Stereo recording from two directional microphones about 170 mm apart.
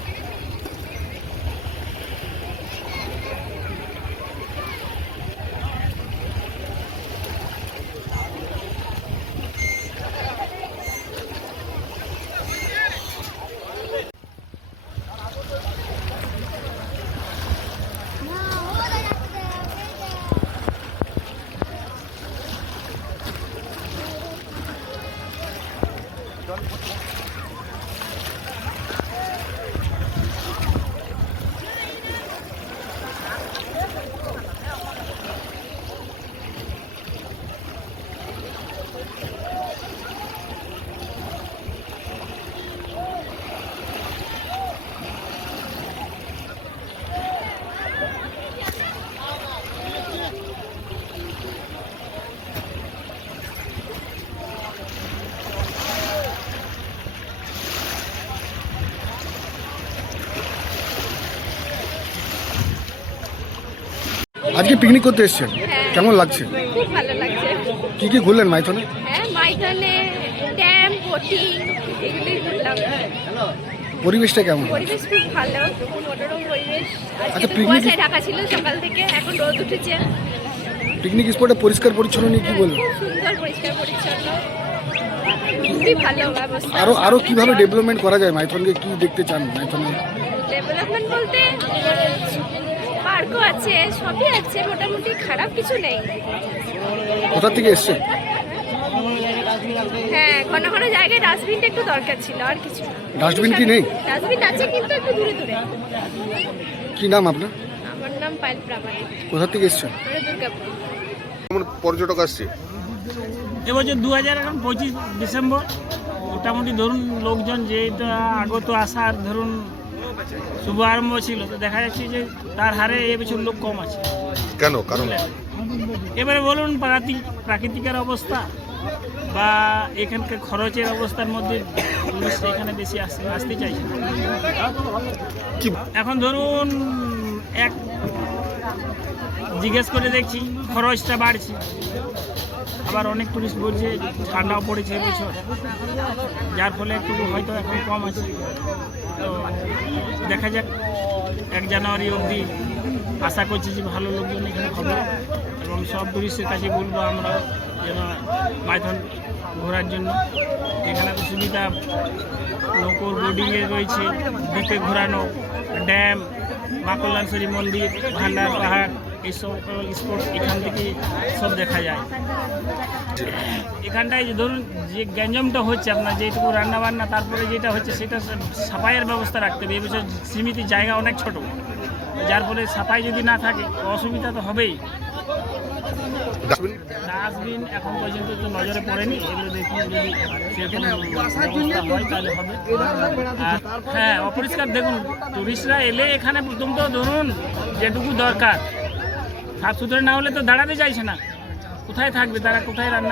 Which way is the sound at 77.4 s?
15° right (ahead or behind).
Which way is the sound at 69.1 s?
20° right (ahead or behind).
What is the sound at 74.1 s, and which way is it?
Speech, 5° right (ahead or behind).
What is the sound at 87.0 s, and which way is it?
Speech, 5° right (ahead or behind).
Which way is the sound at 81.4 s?
Centre (ahead or behind).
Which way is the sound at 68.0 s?
Centre (ahead or behind).